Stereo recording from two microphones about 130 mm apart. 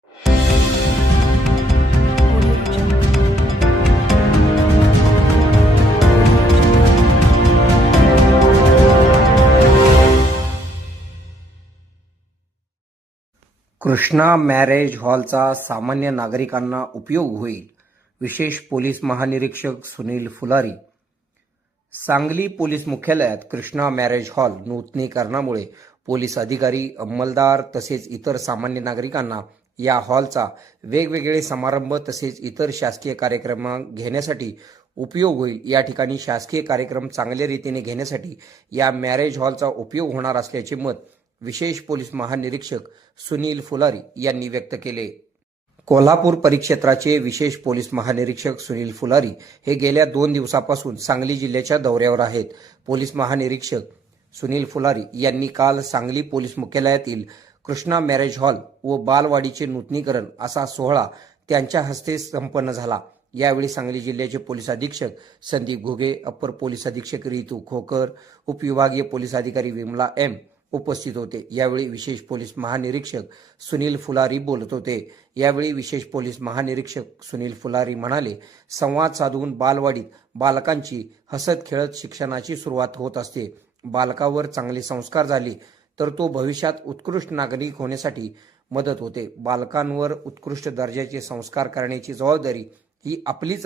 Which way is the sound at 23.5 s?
15° right (ahead or behind).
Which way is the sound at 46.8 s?
25° right (ahead or behind).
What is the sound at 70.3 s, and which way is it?
A man's voice, 30° right (ahead or behind).